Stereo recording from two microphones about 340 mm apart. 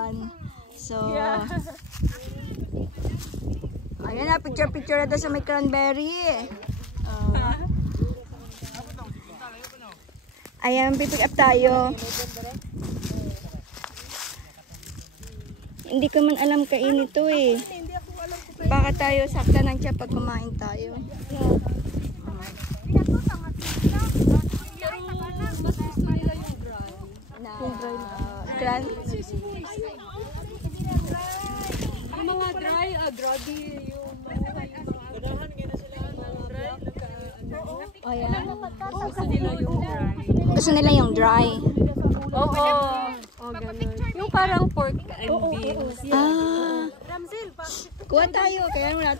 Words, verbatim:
So, yeah. Ayan na, picture-picture na doon sa may cranberry. Uh, ayan, pipick up tayo. Hindi ko man alam kain ito eh. Baka tayo sakta ng tiyan pag kumain tayo. Yung dry na. Gran? Yung mga dry, ah, grabe yung mga ganahan ngayon na sila mga dry. Oh, yeah. Gusto nila yung dry. Gusto nila yung dry. Oo. Oh, yung parang pork and beans. Ah. Kuha tayo. Kaya wala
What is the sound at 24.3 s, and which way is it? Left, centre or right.
Honk, centre.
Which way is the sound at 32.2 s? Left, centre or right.
Left.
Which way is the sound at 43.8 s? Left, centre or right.
Centre.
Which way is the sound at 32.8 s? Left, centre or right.
Left.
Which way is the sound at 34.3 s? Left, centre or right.
Left.